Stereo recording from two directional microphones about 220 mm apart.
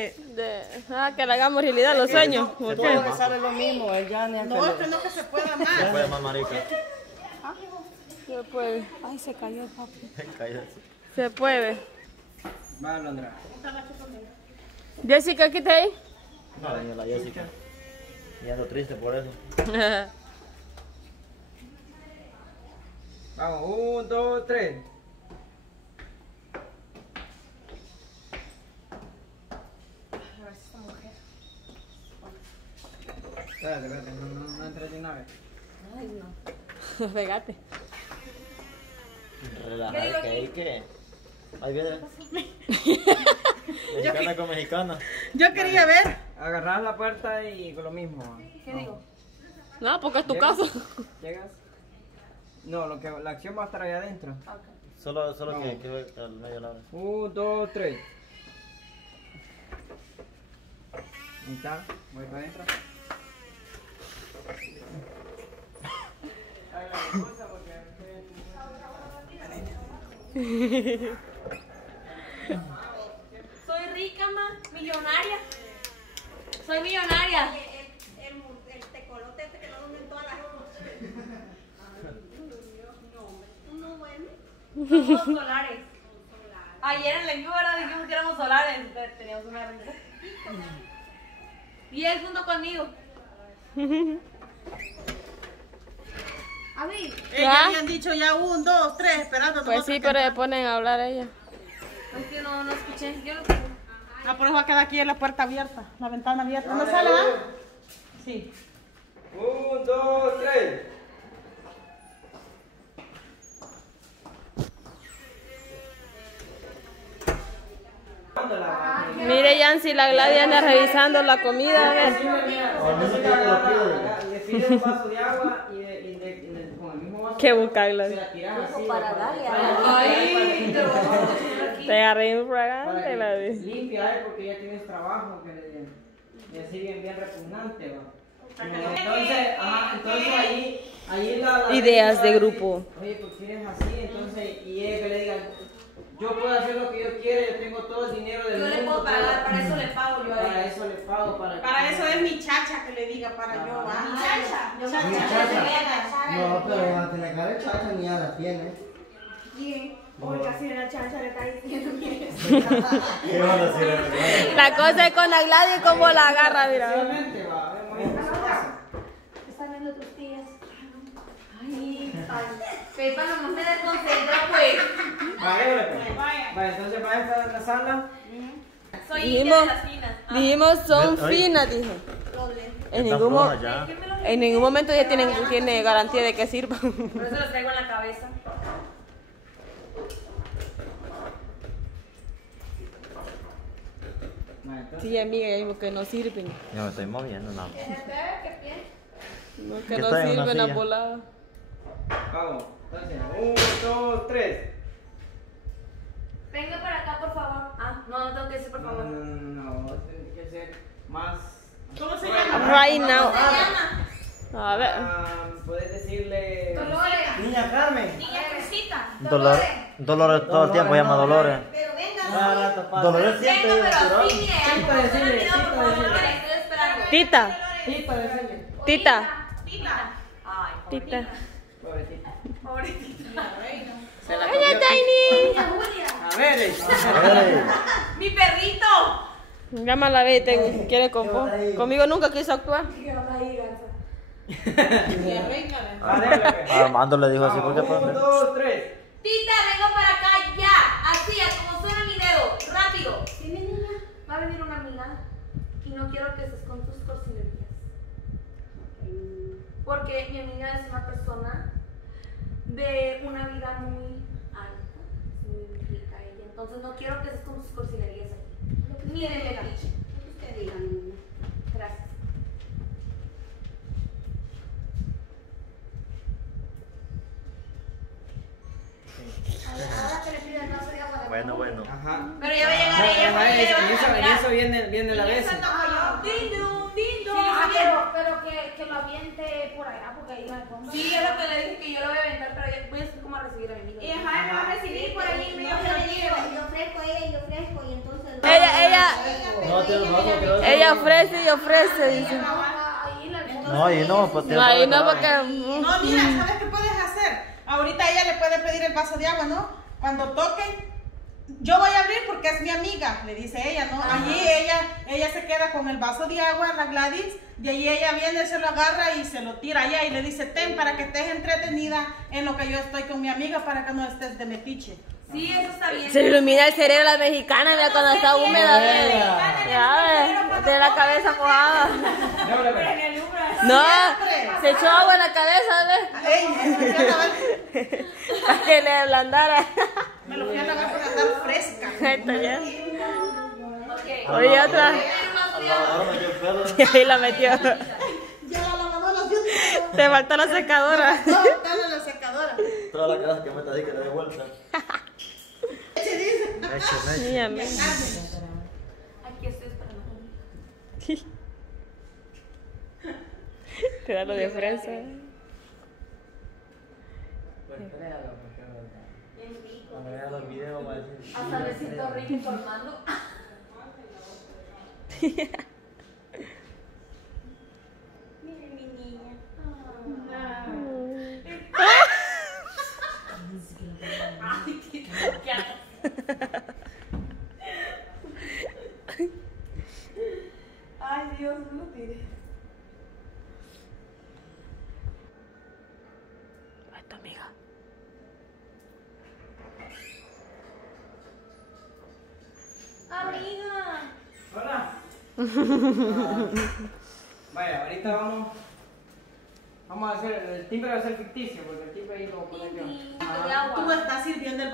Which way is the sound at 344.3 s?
10° right (ahead or behind).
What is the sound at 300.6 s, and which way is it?
A woman's voice, 5° right (ahead or behind).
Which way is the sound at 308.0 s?
5° left (ahead or behind).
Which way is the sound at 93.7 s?
5° right (ahead or behind).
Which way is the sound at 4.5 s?
25° right (ahead or behind).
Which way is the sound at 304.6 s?
25° right (ahead or behind).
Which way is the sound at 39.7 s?
25° left (ahead or behind).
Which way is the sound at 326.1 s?
Centre (ahead or behind).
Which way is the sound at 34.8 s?
25° right (ahead or behind).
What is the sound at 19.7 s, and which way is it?
Speech, 5° right (ahead or behind).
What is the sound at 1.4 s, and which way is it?
A woman's voice, 15° left (ahead or behind).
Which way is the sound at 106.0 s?
15° left (ahead or behind).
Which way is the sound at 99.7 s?
Centre (ahead or behind).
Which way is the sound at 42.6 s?
25° right (ahead or behind).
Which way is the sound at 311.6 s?
Centre (ahead or behind).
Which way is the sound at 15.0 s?
10° right (ahead or behind).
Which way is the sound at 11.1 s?
5° right (ahead or behind).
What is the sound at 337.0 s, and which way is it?
A woman's voice, 10° right (ahead or behind).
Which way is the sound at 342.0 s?
5° right (ahead or behind).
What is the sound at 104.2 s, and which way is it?
Speech, 30° right (ahead or behind).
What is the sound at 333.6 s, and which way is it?
A woman's voice, 5° left (ahead or behind).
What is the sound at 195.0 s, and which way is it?
A woman's voice, 40° right (ahead or behind).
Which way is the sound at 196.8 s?
15° left (ahead or behind).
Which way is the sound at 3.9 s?
20° left (ahead or behind).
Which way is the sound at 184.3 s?
5° right (ahead or behind).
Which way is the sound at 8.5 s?
25° left (ahead or behind).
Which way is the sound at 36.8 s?
25° right (ahead or behind).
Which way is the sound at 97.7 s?
55° right (ahead or behind).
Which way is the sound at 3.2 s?
35° left (ahead or behind).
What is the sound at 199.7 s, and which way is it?
A woman's voice, 45° right (ahead or behind).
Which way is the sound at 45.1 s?
55° right (ahead or behind).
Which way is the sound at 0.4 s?
15° right (ahead or behind).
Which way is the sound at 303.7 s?
Centre (ahead or behind).